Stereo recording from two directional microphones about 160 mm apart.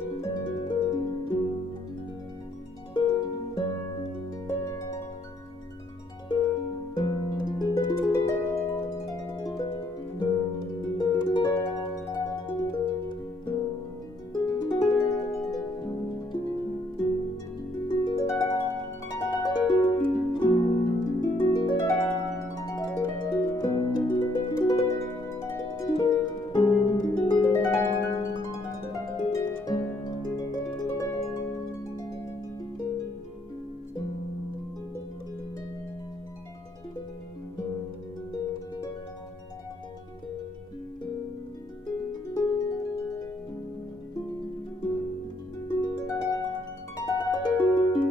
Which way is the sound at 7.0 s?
25° left (ahead or behind).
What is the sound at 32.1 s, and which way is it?
Harp, 20° left (ahead or behind).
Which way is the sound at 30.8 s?
20° left (ahead or behind).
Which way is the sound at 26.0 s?
25° left (ahead or behind).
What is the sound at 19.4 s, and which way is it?
Music, 25° left (ahead or behind).